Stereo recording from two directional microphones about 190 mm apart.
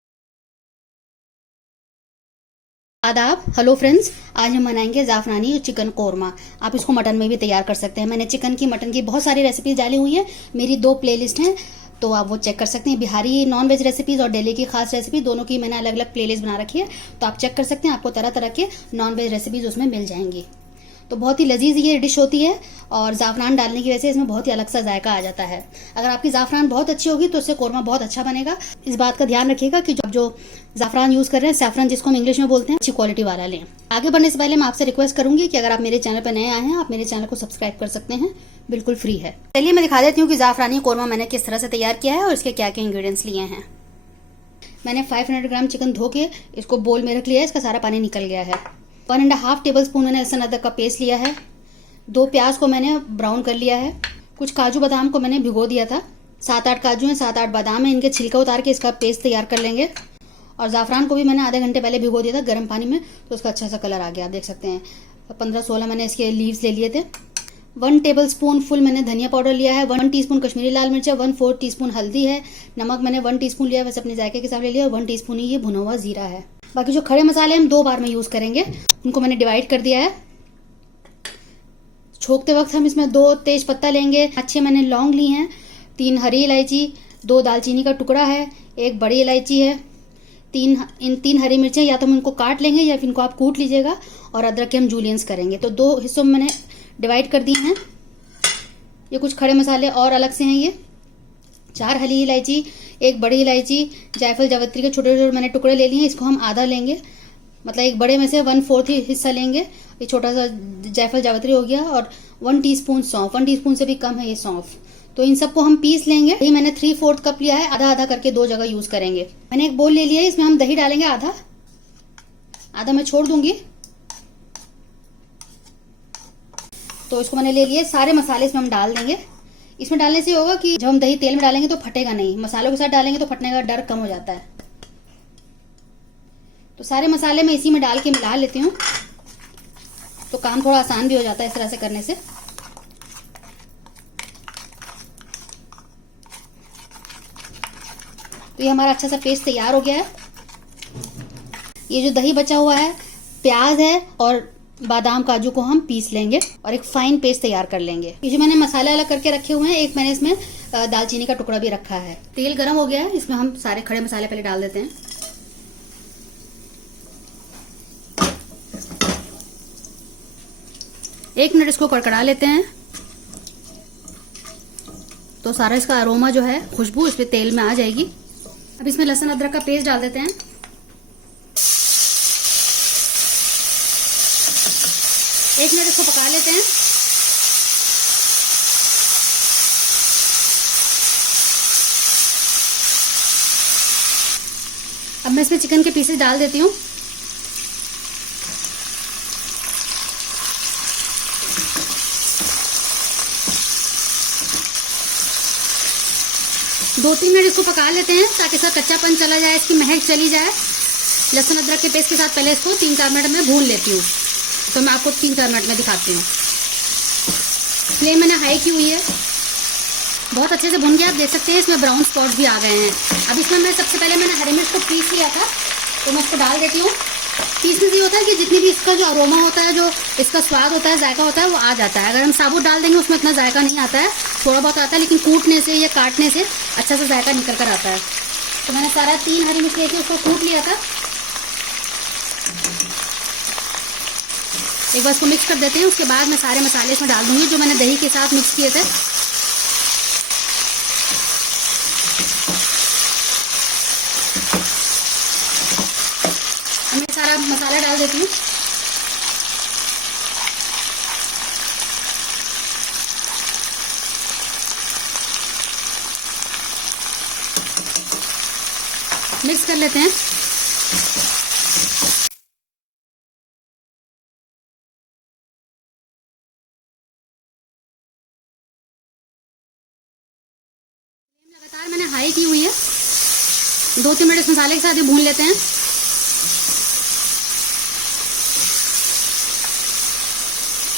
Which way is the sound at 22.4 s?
45° left (ahead or behind).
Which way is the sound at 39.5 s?
Centre (ahead or behind).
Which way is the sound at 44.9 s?
45° left (ahead or behind).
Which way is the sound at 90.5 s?
40° left (ahead or behind).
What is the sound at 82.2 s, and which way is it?
A woman's voice, 40° left (ahead or behind).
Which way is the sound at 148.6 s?
45° left (ahead or behind).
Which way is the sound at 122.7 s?
45° left (ahead or behind).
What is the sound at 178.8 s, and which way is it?
A woman's voice, 50° right (ahead or behind).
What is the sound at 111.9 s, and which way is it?
A woman's voice, 40° left (ahead or behind).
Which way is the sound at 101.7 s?
40° left (ahead or behind).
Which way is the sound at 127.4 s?
45° left (ahead or behind).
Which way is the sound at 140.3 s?
45° left (ahead or behind).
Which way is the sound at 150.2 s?
Centre (ahead or behind).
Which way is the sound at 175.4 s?
65° right (ahead or behind).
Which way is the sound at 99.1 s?
40° left (ahead or behind).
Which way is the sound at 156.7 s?
35° left (ahead or behind).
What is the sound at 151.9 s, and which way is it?
A woman's voice, 35° left (ahead or behind).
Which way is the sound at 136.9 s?
45° left (ahead or behind).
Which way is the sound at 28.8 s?
30° left (ahead or behind).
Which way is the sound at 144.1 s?
Centre (ahead or behind).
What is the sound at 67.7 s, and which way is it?
A woman's voice, 40° left (ahead or behind).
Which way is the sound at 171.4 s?
60° right (ahead or behind).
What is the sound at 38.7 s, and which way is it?
A woman's voice, 40° left (ahead or behind).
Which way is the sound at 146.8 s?
5° left (ahead or behind).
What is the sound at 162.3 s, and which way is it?
A woman's voice, 50° right (ahead or behind).